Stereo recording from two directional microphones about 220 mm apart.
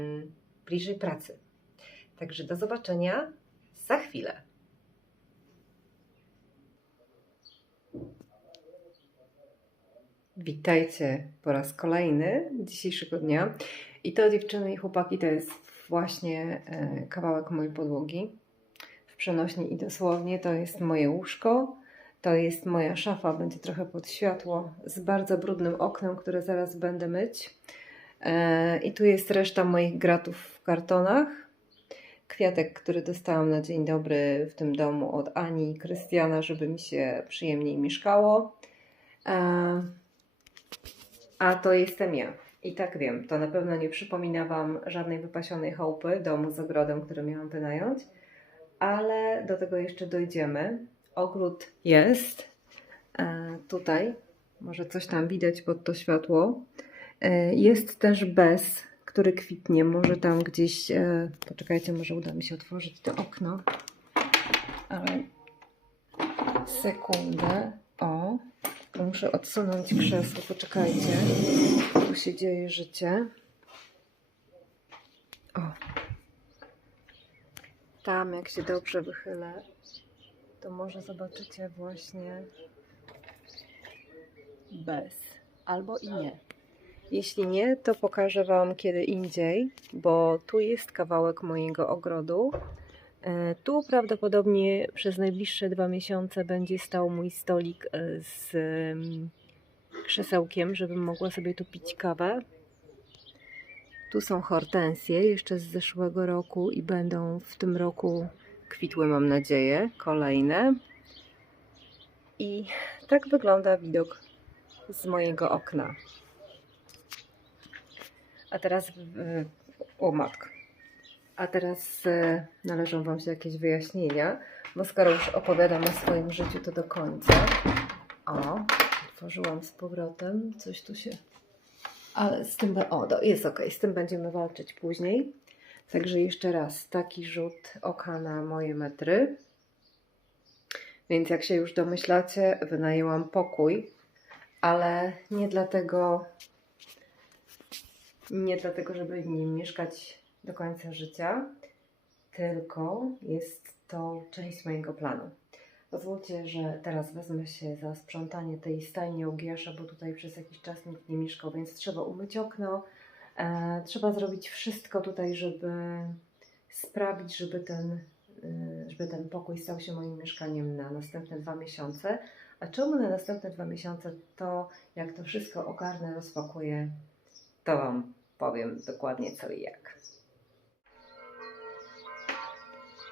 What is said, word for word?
bliżej pracy. Także do zobaczenia za chwilę. Witajcie po raz kolejny dzisiejszego dnia. I to, dziewczyny i chłopaki, to jest właśnie kawałek mojej podłogi. W przenośni i dosłownie to jest moje łóżko, to jest moja szafa, będzie trochę pod światło, z bardzo brudnym oknem, które zaraz będę myć. I tu jest reszta moich gratów w kartonach. Kwiatek, który dostałam na dzień dobry w tym domu od Ani i Krystiana, żeby mi się przyjemniej mieszkało. A to jestem ja. I tak wiem, to na pewno nie przypomina Wam żadnej wypasionej chałupy, domu z ogrodem, który miałam wynająć, ale do tego jeszcze dojdziemy. Ogród jest e, tutaj, może coś tam widać pod to światło. E, jest też bez, który kwitnie, może tam gdzieś, e, poczekajcie, może uda mi się otworzyć to okno, ale sekundę, o. Muszę odsunąć krzesło, poczekajcie. Tu się dzieje życie. O. Tam, jak się dobrze wychylę, to może zobaczycie właśnie bez. Albo i nie. Jeśli nie, to pokażę Wam kiedy indziej, bo tu jest kawałek mojego ogrodu. Tu prawdopodobnie przez najbliższe dwa miesiące będzie stał mój stolik z krzesełkiem, żebym mogła sobie tu pić kawę. Tu są hortensje jeszcze z zeszłego roku i będą w tym roku kwitły, mam nadzieję, kolejne. I tak wygląda widok z mojego okna. A teraz... O matko. A teraz e, należą Wam się jakieś wyjaśnienia, bo skoro już opowiadam o swoim życiu, to do końca. O, otworzyłam z powrotem, coś tu się... Ale z tym... O, do, jest ok, z tym będziemy walczyć później. Także jeszcze raz, taki rzut oka na moje metry. Więc jak się już domyślacie, wynajęłam pokój, ale nie dlatego, nie dlatego, żeby w nim mieszkać do końca życia, tylko jest to część mojego planu. Pozwólcie, że teraz wezmę się za sprzątanie tej stajni Ogiasza, bo tutaj przez jakiś czas nikt nie mieszkał, więc trzeba umyć okno, e, trzeba zrobić wszystko tutaj, żeby sprawić, żeby ten, e, żeby ten pokój stał się moim mieszkaniem na następne dwa miesiące. A czemu na następne dwa miesiące? To jak to wszystko ogarnę, rozpakuję, to Wam powiem dokładnie co i jak.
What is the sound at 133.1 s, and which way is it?
Speech, 20° left (ahead or behind).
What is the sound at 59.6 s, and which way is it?
Speech, 55° left (ahead or behind).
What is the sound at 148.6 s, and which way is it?
Speech, 10° left (ahead or behind).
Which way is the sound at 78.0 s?
15° right (ahead or behind).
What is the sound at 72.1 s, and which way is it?
Speech, 15° right (ahead or behind).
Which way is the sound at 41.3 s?
15° left (ahead or behind).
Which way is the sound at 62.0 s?
15° right (ahead or behind).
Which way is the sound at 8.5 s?
45° left (ahead or behind).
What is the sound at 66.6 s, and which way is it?
Speech, 20° right (ahead or behind).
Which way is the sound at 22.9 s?
Centre (ahead or behind).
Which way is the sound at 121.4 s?
10° left (ahead or behind).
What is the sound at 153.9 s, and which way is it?
Speech, 5° left (ahead or behind).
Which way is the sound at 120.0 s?
Centre (ahead or behind).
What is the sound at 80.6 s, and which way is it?
Speech, 20° right (ahead or behind).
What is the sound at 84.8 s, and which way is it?
Speech, 20° right (ahead or behind).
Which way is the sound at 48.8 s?
10° left (ahead or behind).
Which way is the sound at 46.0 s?
5° left (ahead or behind).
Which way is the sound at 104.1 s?
15° right (ahead or behind).